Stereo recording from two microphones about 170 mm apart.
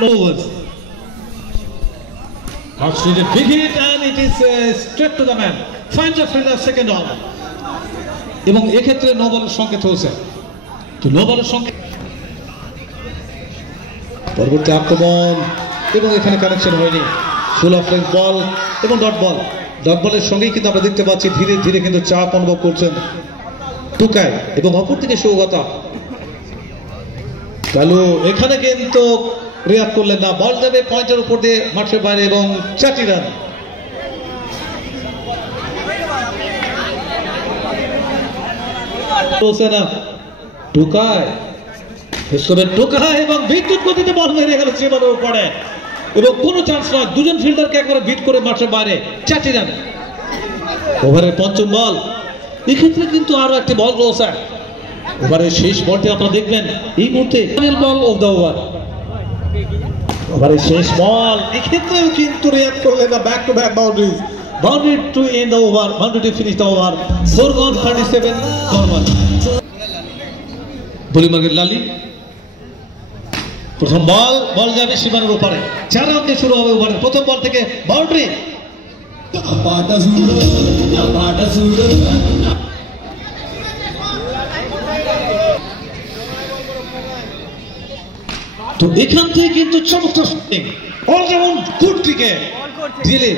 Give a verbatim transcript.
Overs. Watch the big hit and it is uh, straight to the man. Finds a fielder second on. এবং এক্ষেত্রে no বলের সংকেত হয়েছে তো no বলের সংকেত পরবর্তী আক্রমণ এবং এখানে কানেকশন হয়নি ফুল অফ লেন্থ বল এবং ডট বল ডট বলের সঙ্গেই কিন্তু আমরা দেখতে পাচ্ছি ধীরে ধীরে কিন্তু চাপ অনুভব করছেন টুকাই এবং অপর দিকে সৌগতা কালু এখানে কিন্তু রিয়াক্ট করলেন না বল যাবে পয়েন্টের উপর দিয়ে মাঠের বাইরে এবং চারটি রান টুকাই টুকাই এবং বিদ্যুৎ গতিতে বল মেরে গেল সেবারের উপরে এবং কোনো চান্স নয় দুজন ফিল্ডারকে একবারে বিট করে মাঠের বাইরে চারটি রান ওভারের পঞ্চম বল এক্ষেত্রে কিন্তু আরো একটি বল রয়েছে ওভারের শেষ বলটি আপনারা দেখবেন এই মুহূর্তে বল অফ দ্য ওভার ওভারের শেষ বল এক্ষেত্রেও কিন্তু রিয়াক্ট করলেন না back to back boundaries boundary to end the over, boundary to finish the over. Four gone, thirty-seven, normal. Bulimargir Lali. প্রথম বল বল যাবে সীমানার উপরে চার রাউন্ডে শুরু হবে ওভারের প্রথম বল থেকে বাউন্ডারি তো এখান থেকে কিন্তু চমৎকার অল রাউন্ড গুড ক্রিকেট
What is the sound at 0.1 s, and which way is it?
A man's voice, 65° right (ahead or behind).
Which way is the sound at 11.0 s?
70° right (ahead or behind).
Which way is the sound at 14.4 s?
55° right (ahead or behind).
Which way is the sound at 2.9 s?
50° right (ahead or behind).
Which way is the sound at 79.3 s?
45° right (ahead or behind).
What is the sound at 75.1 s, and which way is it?
A man's voice, 40° right (ahead or behind).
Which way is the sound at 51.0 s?
40° right (ahead or behind).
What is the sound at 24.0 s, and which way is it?
A man's voice, 50° right (ahead or behind).